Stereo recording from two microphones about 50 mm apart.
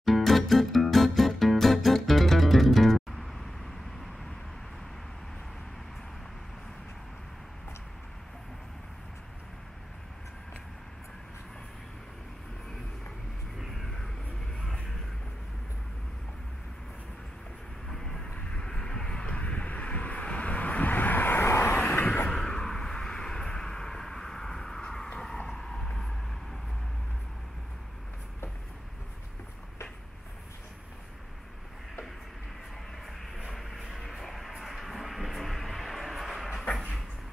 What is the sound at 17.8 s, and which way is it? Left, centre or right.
Vehicle, centre.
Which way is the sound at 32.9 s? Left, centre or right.
Centre.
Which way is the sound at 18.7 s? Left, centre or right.
Centre.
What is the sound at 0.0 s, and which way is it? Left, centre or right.
Music, centre.